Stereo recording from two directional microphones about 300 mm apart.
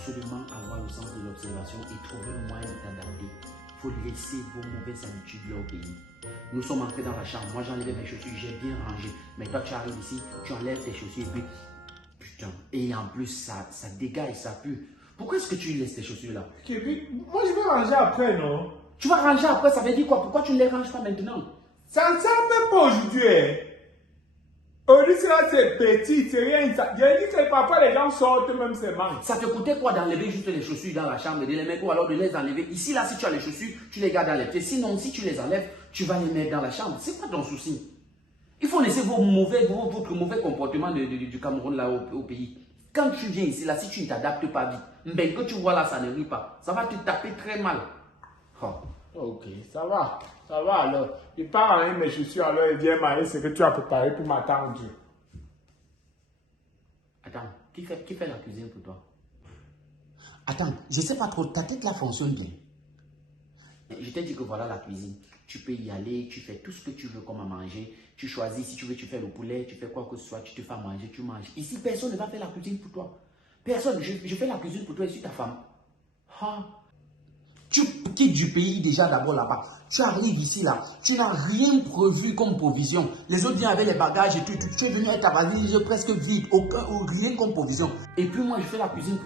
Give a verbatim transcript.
Je demande à avoir le sens de l'observation et trouver le moyen de t'adapter. Il faut laisser vos mauvaises habitudes leur pays. Nous sommes entrés dans la chambre. Moi, j'ai enlevé mes chaussures, j'ai bien rangé. Mais toi, tu arrives ici, tu enlèves tes chaussures et puis... Putain. Et en plus, ça, ça dégage, ça pue. Pourquoi est-ce que tu laisses tes chaussures là? Et puis, moi, je vais ranger après, non? Tu vas ranger après, ça veut dire quoi? Pourquoi tu ne les ranges pas maintenant? Ça ne sert même pas aujourd'hui. Aujourd'hui, c'est petit, c'est rien. J'ai dit que parfois les gens sortent même ses manches. Ça te coûtait quoi d'enlever juste les chaussures dans la chambre, de les mettre ou alors de les enlever? Ici, là, si tu as les chaussures, tu les gardes dans les pieds. Sinon, si tu les enlèves, tu vas les mettre dans la chambre. C'est pas ton souci. Il faut laisser vos mauvais, vos, votre mauvais comportement de, de, de, du Cameroun là au, au pays. Quand tu viens ici, là, si tu ne t'adaptes pas vite, ben que tu vois là, ça ne rit pas. Ça va te taper très mal. Oh. Ok, ça va. Ça va alors. Il part en mes chaussures alors il vient manger ce que tu as préparé pour m'attendre. Attends, qui fait, qui fait la cuisine pour toi? Attends, je ne sais pas trop, ta tête là fonctionne bien. Je t'ai dit que voilà la cuisine. Tu peux y aller, tu fais tout ce que tu veux comme à manger. Tu choisis si tu veux, tu fais le poulet, tu fais quoi que ce soit, tu te fais manger, tu manges. Ici, personne ne va faire la cuisine pour toi. Personne, je, je fais la cuisine pour toi et je suis ta femme. Ah. Tu quittes du pays déjà d'abord là-bas. Tu arrives ici là, tu n'as rien prévu comme provision. Les autres viennent avec les bagages et tout. Tu, tu es venu avec ta valise presque vide, aucun, rien comme provision. Et puis moi, je fais la cuisine pour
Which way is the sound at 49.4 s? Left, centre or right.
Centre.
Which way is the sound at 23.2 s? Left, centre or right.
Centre.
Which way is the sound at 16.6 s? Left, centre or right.
Centre.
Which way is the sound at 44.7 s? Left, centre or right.
Centre.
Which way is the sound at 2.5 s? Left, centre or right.
Centre.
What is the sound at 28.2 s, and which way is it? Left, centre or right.
A man's voice, centre.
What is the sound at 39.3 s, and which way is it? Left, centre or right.
A man's voice, centre.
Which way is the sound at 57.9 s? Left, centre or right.
Centre.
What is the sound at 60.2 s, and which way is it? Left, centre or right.
Speech, centre.